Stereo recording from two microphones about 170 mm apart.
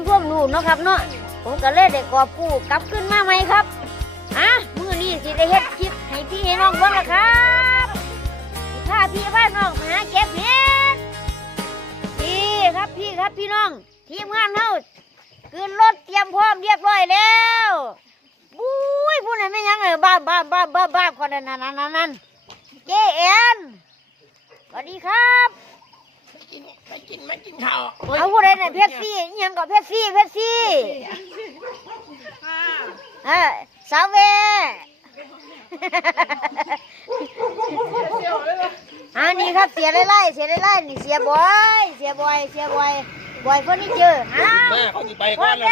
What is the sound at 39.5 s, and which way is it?
A child's voice, 15° right (ahead or behind).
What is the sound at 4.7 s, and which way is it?
Music, 5° left (ahead or behind).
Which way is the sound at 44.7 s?
35° left (ahead or behind).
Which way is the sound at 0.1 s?
10° left (ahead or behind).